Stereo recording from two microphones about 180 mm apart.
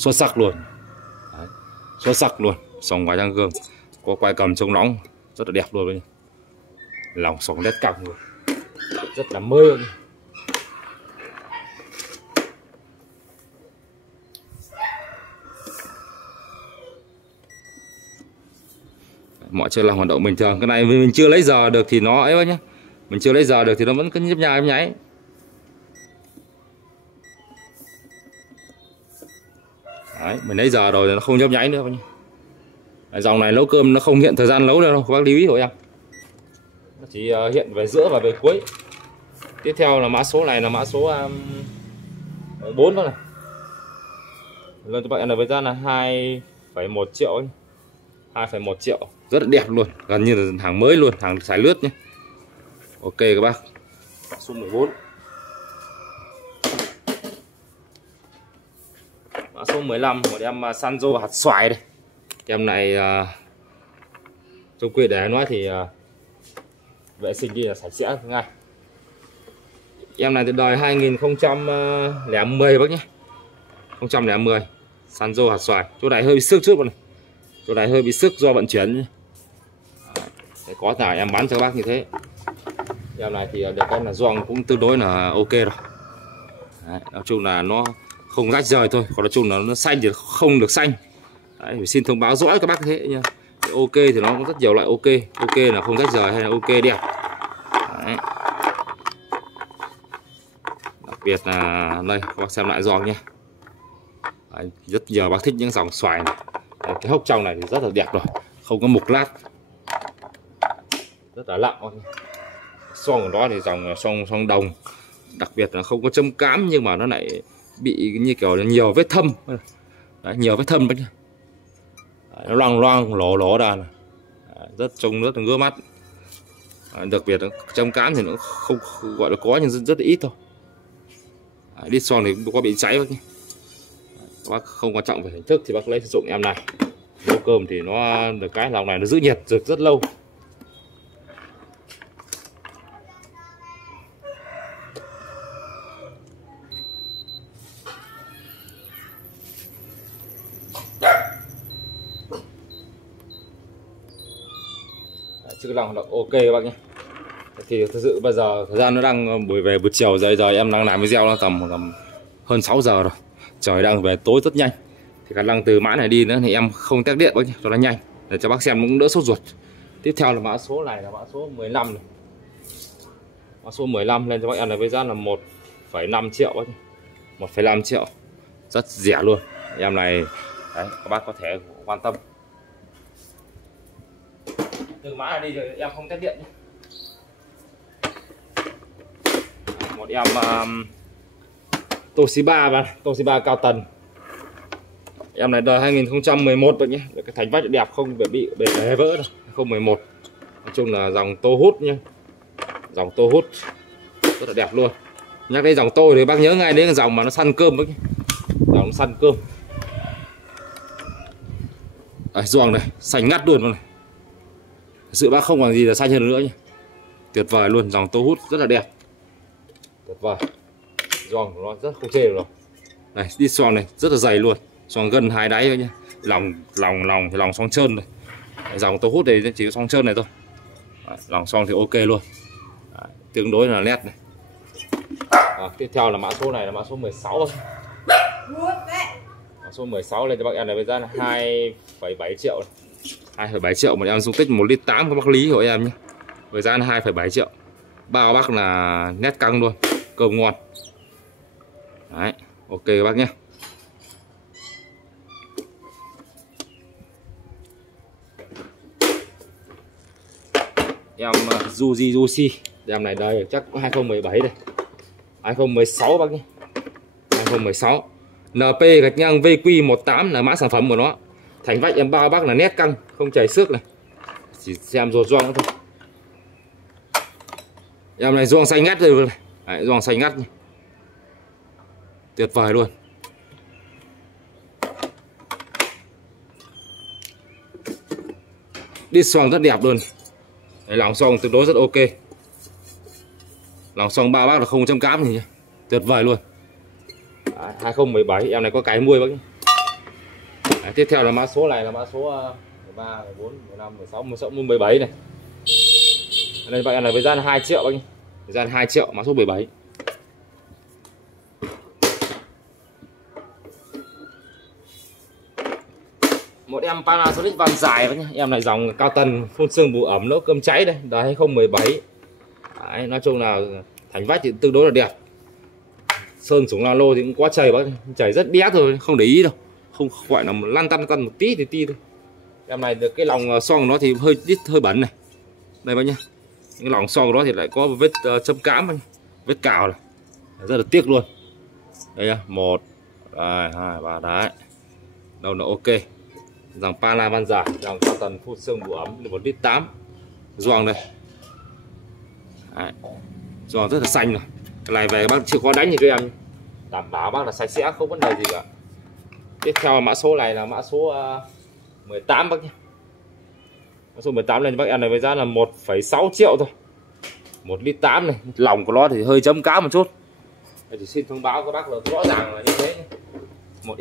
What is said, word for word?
xuất sắc luôn. Đấy, xuất sắc luôn, sòng ngoài trang gương, có quay cầm chống nóng rất là đẹp luôn. Lòng sòng led còng luôn, rất là mới luôn. Mọi chiếc lòng hoạt động bình thường. Cái này mình chưa lấy giờ được thì nó ấy nhá, mình chưa lấy giờ được thì nó vẫn cứ nhấp nháy nháy. Đấy, mình lấy giờ rồi thì nó không nhấp nháy nữa. Đấy, dòng này nấu cơm nó không hiện thời gian nấu đâu, đâu. Các bác lưu ý của em, nó chỉ uh, hiện về giữa và về cuối. Tiếp theo là mã số này là mã số um, bốn thôi này. Lên cho bạn là với giá là hai phẩy một triệu ấy. hai phẩy một triệu, rất là đẹp luôn, gần như là hàng mới luôn, hàng xài lướt nhé. Ok các bác, số mười bốn. Mã số mười lăm, một em Sanzo hạt xoài đây. Em này uh, trong quê để nói thì uh, vệ sinh đi là sạch sẽ ngay. Em này từ đời hai nghìn không trăm lẻ mười bác nhé, không trăm lẻ mười, Sanzo hạt xoài. Chỗ này hơi bị xước chút này, chỗ này hơi bị sức do vận chuyển. Đấy, có nào em bán cho các bác như thế. Em này thì được cái là gioăng cũng tương đối là ok rồi. Đấy, nói chung là nó không rách rời thôi, còn nói chung là nó xanh thì không được xanh. Đấy, phải xin thông báo rõ các bác thế nha. Ok thì nó cũng rất nhiều loại ok, ok là không rách rời hay là ok đẹp. Đấy. Đặc biệt là đây các bác xem lại gioăng nha. Đấy, rất nhiều bác thích những dòng xoài này. Đấy, cái hốc trong này thì rất là đẹp rồi, không có mục lát, rất là lặng. Xoong của nó thì dòng xoong xoong đồng, đặc biệt là không có châm cám nhưng mà nó lại bị như kiểu nhiều vết thâm. Đấy, nhiều vết thâm đấy. Đấy, nó loang loang lổ lổ ra này. Đấy, rất trông rất là ngứa mắt. Đấy, đặc biệt là châm cám thì nó không, không gọi là có nhưng rất, rất là ít thôi. Đấy, đít xoong thì có bị cháy bác nhé. Bác không quan trọng về hình thức thì bác lấy sử dụng em này. Nấu cơm thì nó được cái lòng này nó giữ nhiệt được rất lâu. Chiếc lòng là ok các bác nhé. Thì thực sự bây giờ thời gian nó đang buổi về buổi chiều giờ giờ em đang làm video nó tầm tầm hơn sáu giờ rồi. Trời đang về tối rất nhanh. Thì khả năng từ mã này đi nữa thì em không test điện bác nhé, cho nó nhanh để cho bác xem cũng đỡ sốt ruột. Tiếp theo là mã số này là mã số mười lăm này. Mã số mười lăm lên cho bác em này với giá là một phẩy năm triệu bác nhé. một phẩy năm triệu. Rất rẻ luôn. Em này đấy, các bác có thể quan tâm. Từ mã này đi rồi em không test điện nhé. Một em uh, Toshiba mà Toshiba cao tần. Em này đời hai nghìn không trăm mười một vậy nhé. Cái thành vách đẹp, không bị bể bể vỡ đâu. Không mười một. Nói chung là dòng tô hút nhá. Dòng tô hút rất là đẹp luôn. Nhắc đến dòng tô thì bác nhớ ngay đến cái dòng mà nó săn cơm ấy. Dòng nó săn cơm. Đấy, ruộng này, xanh ngắt luôn này. Sự bác không còn gì là xanh hơn nữa nhé. Tuyệt vời luôn, dòng tô hút rất là đẹp. Tuyệt vời. Ruộng của nó rất không chê được rồi. Này, đi xoong này rất là dày luôn. Xoong gần hai đáy thôi nhé. Lòng lòng lòng thì lòng xoong trơn này. Đấy, dòng tô hút này chỉ có xoong trơn này thôi. Đấy, lòng xoong thì ok luôn. Đấy, tương đối là nét này. À, tiếp theo là mã số này là mã số mười sáu. Mã số mười sáu lên cho bác em này với giá là hai phẩy bảy triệu này. hai phẩy bảy triệu một em dung tích một lít tám của bác Lý của em nhé. Với giá là hai phẩy bảy triệu. Bao bác là nét căng luôn, cơm ngon. Đấy, ok các bác nhé. Em uh, Yuji Yushi, em này đây chắc có hai không một bảy đây. hai không một sáu bác nhé. hai không một sáu. en pê gạch ngang vê quy mười tám là mã sản phẩm của nó. Thành vách em bao bác là nét căng, không chảy xước này. Chỉ xem ruột gioăng thôi. Em này gioăng xanh ngắt rồi. Đấy, gioăng xanh ngắt nhỉ. Tuyệt vời luôn. Đi xoong rất đẹp luôn. Đấy, lòng xoong tương đối rất ok. Lòng xoong ba bác là không chấm cám gì nhỉ. Tuyệt vời luôn. Đấy, hai không một bảy em này có cái muôi bác nhé. Đấy, tiếp theo là mã số này là mã số mười ba, mười bốn, mười lăm, mười sáu, mười sáu, mười bảy này. Đây bác em này với giá là hai triệu bác nhé. Với giá là hai triệu mã số mười bảy. Một em Panasonic vàng dài bác nhé. Em này dòng cao tần phun sương bù ẩm nấu cơm cháy đây, đời hai không một bảy. Đấy, nói chung là thành vách thì tương đối là đẹp. Sơn xuống la lô thì cũng quá chảy bác, chảy rất bé thôi, không để ý đâu. Không gọi là lăn tăn tăn một tí thì tí thôi. Em này được cái lòng xoong nó thì hơi ít hơi bẩn này. Đây bác nhá. Cái lòng xoong đó thì lại có vết uh, chấm cám này. Vết cào này. Rất là tiếc luôn. Đây nhá, một, hai, hai, ba đấy. Đâu là ok. Dòng Pana van dài, dòng cao tần phun sương bù ẩm một lít tám. Gioăng đây. Đấy. Gioăng rất là xanh rồi. Cái này về bác chịu khó đánh thì cho em. Đảm bảo bác là sạch sẽ, không vấn đề gì cả. Tiếp theo mã số này là mã số uh, mười tám bác nhé. Mã số mười tám lên bác em này với giá là một phẩy sáu triệu thôi. một lít tám này, lòng của nó thì hơi chấm cá một chút. Thì xin thông báo các bác là rõ ràng là như thế nhé.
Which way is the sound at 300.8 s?
60° right (ahead or behind).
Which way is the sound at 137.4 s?
45° right (ahead or behind).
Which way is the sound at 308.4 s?
50° right (ahead or behind).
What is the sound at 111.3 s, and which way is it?
Speech, 35° right (ahead or behind).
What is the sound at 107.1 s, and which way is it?
Speech, 45° right (ahead or behind).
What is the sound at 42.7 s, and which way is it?
Speech, 30° right (ahead or behind).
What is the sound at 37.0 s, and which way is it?
Speech, 35° right (ahead or behind).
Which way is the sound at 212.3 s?
65° right (ahead or behind).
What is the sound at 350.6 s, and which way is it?
Speech, 70° right (ahead or behind).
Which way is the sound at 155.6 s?
35° right (ahead or behind).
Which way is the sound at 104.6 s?
65° right (ahead or behind).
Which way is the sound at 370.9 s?
20° right (ahead or behind).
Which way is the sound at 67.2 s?
30° right (ahead or behind).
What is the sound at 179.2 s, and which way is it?
Speech, 50° right (ahead or behind).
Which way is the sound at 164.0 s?
35° right (ahead or behind).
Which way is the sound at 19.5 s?
70° right (ahead or behind).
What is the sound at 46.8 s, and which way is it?
Speech, 30° right (ahead or behind).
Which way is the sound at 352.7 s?
70° right (ahead or behind).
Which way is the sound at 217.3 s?
65° right (ahead or behind).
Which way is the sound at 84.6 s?
65° right (ahead or behind).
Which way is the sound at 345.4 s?
70° right (ahead or behind).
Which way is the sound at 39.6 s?
45° right (ahead or behind).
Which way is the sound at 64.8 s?
60° right (ahead or behind).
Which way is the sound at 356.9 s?
30° right (ahead or behind).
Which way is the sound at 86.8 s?
70° right (ahead or behind).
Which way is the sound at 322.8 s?
50° right (ahead or behind).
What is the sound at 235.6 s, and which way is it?
Speech, 40° right (ahead or behind).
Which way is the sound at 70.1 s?
60° right (ahead or behind).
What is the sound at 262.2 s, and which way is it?
Speech, 40° right (ahead or behind).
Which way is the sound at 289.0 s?
60° right (ahead or behind).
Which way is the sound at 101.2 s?
65° right (ahead or behind).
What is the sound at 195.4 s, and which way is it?
A man's voice, 60° right (ahead or behind).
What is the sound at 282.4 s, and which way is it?
A man's voice, 65° right (ahead or behind).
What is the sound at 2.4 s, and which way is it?
Speech, 60° right (ahead or behind).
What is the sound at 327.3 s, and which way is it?
Speech, 45° right (ahead or behind).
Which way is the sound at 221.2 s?
30° right (ahead or behind).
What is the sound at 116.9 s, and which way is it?
Speech, 65° right (ahead or behind).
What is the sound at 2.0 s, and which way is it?
Speech, 40° right (ahead or behind).